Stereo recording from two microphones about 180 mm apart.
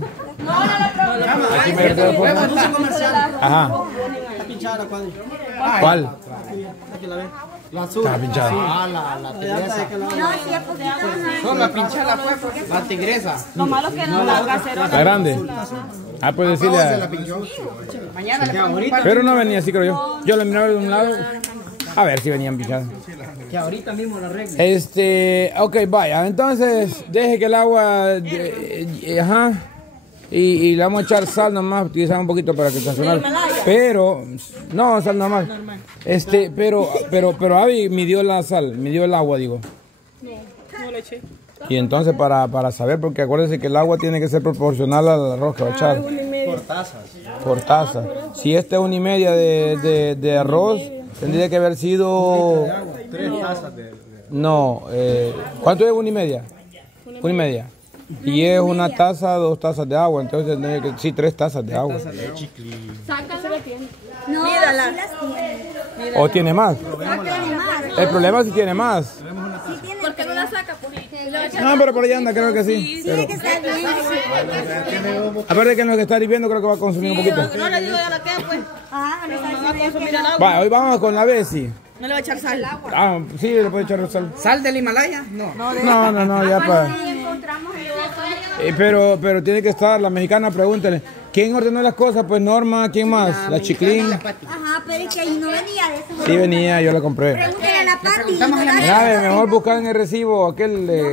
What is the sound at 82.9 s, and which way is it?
Speech, 35° left (ahead or behind).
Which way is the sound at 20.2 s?
45° left (ahead or behind).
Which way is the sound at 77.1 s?
85° left.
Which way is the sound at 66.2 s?
10° right (ahead or behind).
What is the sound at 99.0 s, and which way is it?
A man's voice, 50° left (ahead or behind).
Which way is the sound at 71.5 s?
35° left (ahead or behind).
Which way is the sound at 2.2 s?
45° right (ahead or behind).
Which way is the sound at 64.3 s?
65° right (ahead or behind).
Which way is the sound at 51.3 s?
Centre (ahead or behind).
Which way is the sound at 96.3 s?
35° left (ahead or behind).